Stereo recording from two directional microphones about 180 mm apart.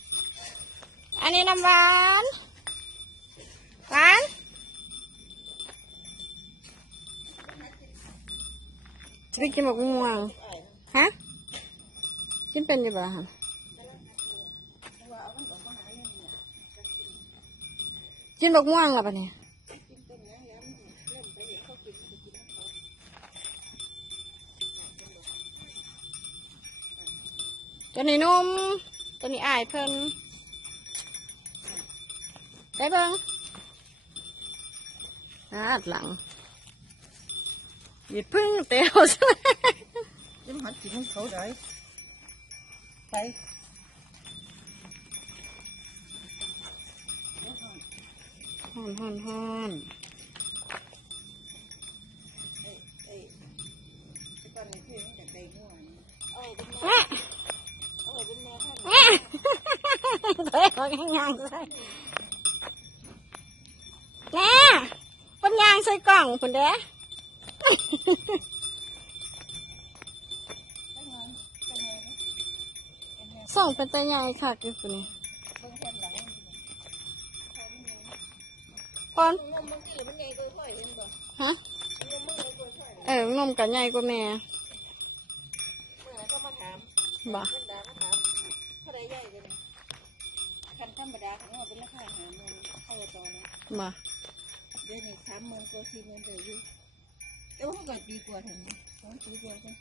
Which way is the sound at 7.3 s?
Centre (ahead or behind).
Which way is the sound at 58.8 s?
10° right (ahead or behind).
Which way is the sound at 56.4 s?
5° right (ahead or behind).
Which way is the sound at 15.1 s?
20° left (ahead or behind).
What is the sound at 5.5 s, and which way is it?
Bell, 5° right (ahead or behind).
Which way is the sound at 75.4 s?
Centre (ahead or behind).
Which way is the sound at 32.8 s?
20° right (ahead or behind).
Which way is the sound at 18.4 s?
20° right (ahead or behind).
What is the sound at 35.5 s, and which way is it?
Speech, 15° right (ahead or behind).